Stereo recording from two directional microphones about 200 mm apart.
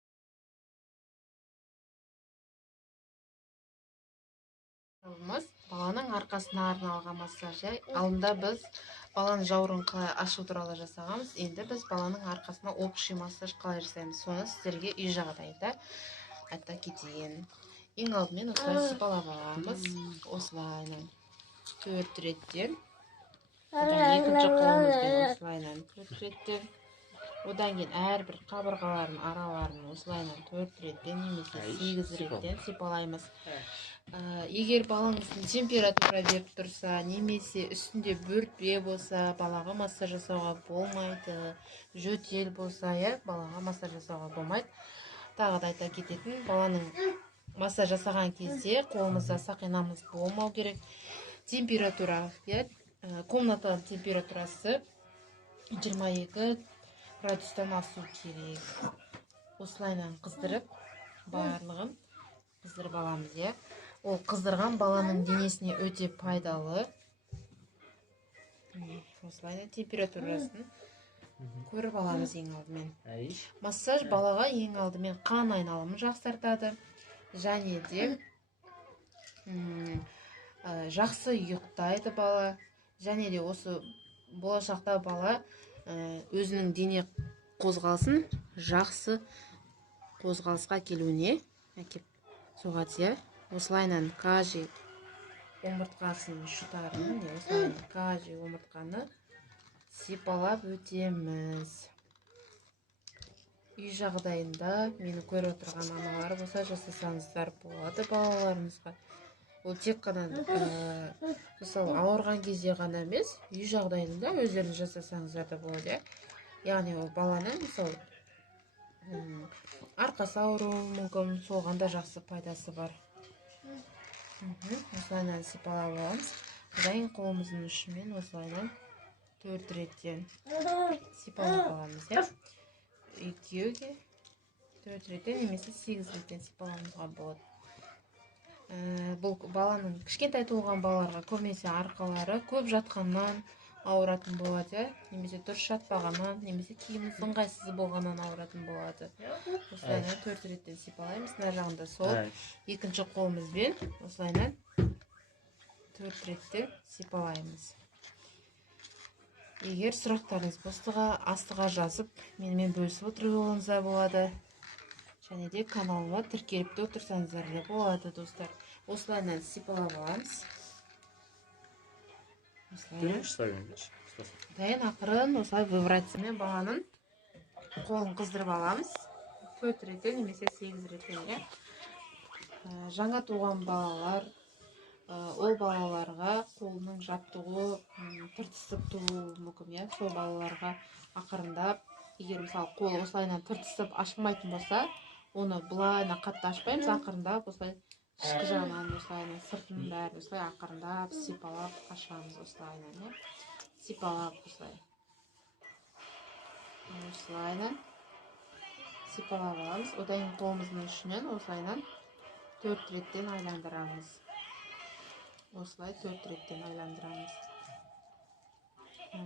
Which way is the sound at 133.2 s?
45° right (ahead or behind).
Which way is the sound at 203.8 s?
25° right (ahead or behind).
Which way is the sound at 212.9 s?
20° right (ahead or behind).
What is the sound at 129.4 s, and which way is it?
Speech, 40° right (ahead or behind).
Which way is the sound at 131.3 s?
40° right (ahead or behind).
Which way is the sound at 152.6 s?
40° right (ahead or behind).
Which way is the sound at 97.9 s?
50° right (ahead or behind).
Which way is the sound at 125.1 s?
50° right (ahead or behind).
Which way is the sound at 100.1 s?
50° right (ahead or behind).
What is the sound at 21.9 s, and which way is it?
Speech, 40° right (ahead or behind).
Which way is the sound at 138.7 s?
50° right (ahead or behind).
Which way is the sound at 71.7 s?
45° right (ahead or behind).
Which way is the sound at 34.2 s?
45° right (ahead or behind).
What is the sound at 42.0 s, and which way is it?
Speech, 25° right (ahead or behind).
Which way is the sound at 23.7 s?
10° left (ahead or behind).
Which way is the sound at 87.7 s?
60° right (ahead or behind).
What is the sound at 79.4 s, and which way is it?
A woman's voice, 50° right (ahead or behind).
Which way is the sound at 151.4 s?
55° right (ahead or behind).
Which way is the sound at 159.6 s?
40° right (ahead or behind).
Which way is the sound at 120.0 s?
50° right (ahead or behind).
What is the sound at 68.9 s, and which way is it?
A woman's voice, 35° right (ahead or behind).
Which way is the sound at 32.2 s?
25° right (ahead or behind).